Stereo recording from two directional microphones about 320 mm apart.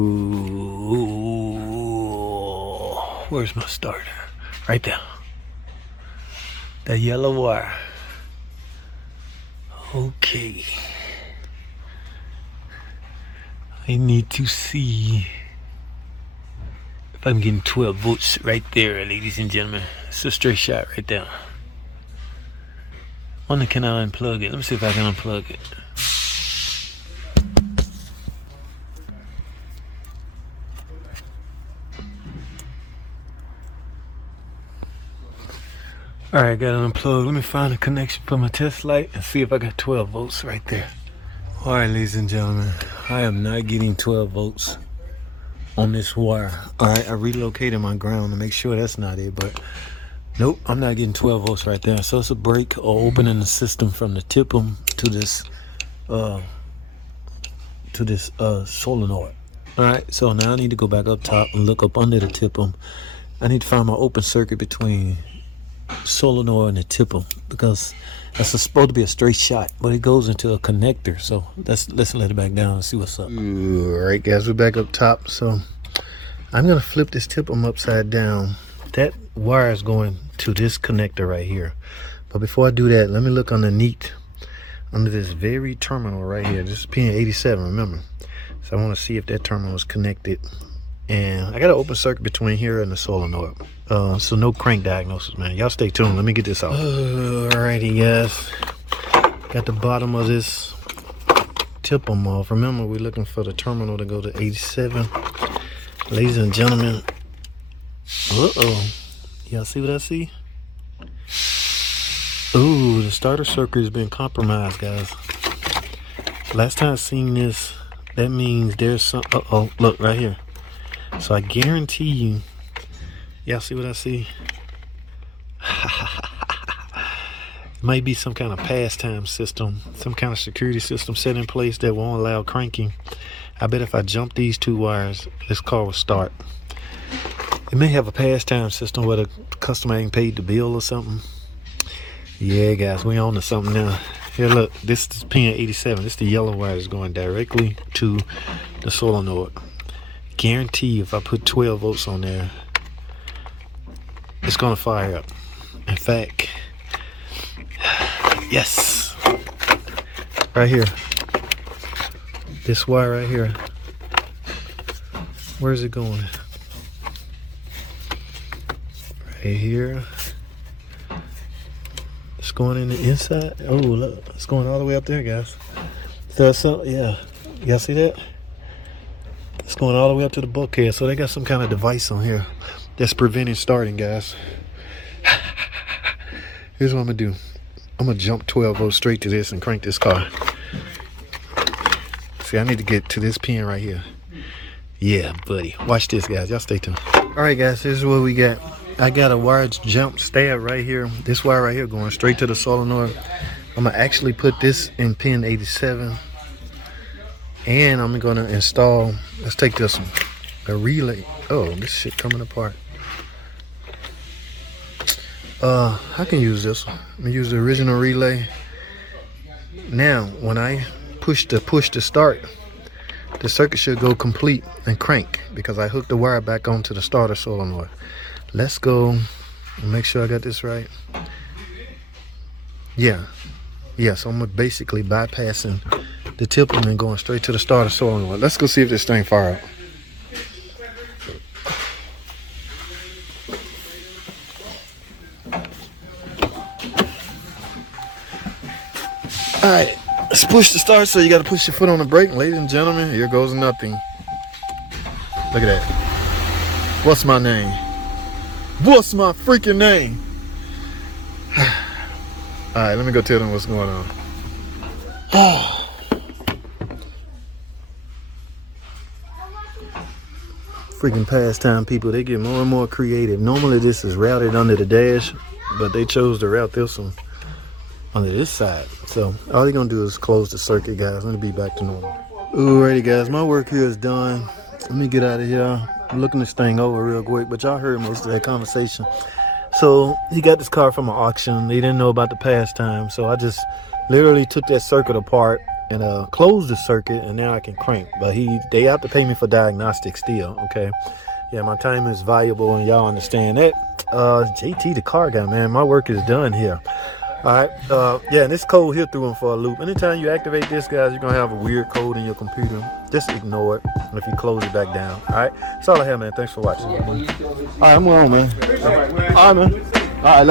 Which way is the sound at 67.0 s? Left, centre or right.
Left.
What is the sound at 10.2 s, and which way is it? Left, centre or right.
Speech, centre.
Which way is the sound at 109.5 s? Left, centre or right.
Centre.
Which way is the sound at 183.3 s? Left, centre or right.
Centre.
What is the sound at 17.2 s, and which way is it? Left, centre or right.
Speech, centre.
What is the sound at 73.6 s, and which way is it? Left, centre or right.
Speech, centre.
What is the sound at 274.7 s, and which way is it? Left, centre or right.
Speech, centre.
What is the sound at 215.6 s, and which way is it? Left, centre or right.
Speech, centre.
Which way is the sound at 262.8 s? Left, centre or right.
Centre.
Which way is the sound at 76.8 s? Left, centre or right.
Centre.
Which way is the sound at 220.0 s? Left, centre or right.
Centre.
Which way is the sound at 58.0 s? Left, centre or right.
Centre.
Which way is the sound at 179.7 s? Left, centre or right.
Centre.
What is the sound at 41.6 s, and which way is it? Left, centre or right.
Speech, centre.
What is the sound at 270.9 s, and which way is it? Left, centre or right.
Speech, centre.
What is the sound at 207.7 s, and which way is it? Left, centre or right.
Speech, centre.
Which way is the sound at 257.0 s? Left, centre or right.
Centre.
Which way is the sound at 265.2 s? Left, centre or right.
Centre.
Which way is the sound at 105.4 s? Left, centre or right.
Centre.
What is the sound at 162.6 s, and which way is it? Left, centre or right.
Speech, centre.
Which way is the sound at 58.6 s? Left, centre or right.
Centre.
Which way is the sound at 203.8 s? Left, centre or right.
Centre.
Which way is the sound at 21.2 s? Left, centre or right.
Centre.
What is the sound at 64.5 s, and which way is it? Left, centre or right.
Speech, left.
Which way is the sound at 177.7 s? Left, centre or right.
Centre.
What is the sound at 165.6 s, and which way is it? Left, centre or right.
Speech, centre.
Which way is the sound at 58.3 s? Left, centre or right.
Left.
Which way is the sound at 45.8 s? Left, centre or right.
Centre.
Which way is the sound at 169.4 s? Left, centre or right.
Centre.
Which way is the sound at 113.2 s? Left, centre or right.
Left.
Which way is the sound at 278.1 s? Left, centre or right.
Centre.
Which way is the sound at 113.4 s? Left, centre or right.
Centre.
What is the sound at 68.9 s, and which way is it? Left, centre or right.
Speech, centre.